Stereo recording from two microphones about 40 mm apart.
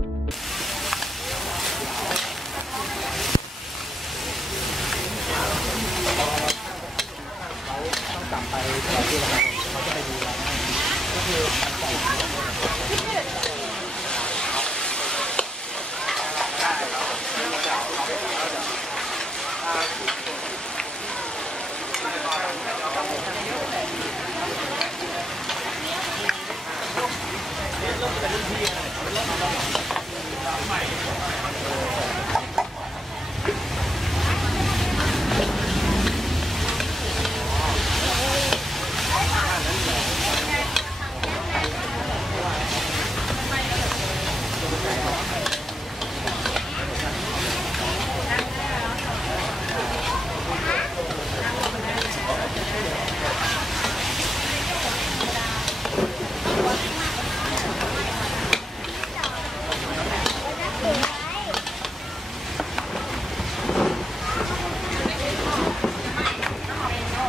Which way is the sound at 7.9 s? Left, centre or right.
Centre.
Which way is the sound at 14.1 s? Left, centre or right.
Centre.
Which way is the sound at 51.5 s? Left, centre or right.
Centre.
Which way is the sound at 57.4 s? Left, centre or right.
Centre.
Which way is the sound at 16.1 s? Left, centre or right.
Centre.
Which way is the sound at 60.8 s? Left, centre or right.
Centre.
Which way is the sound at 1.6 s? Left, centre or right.
Centre.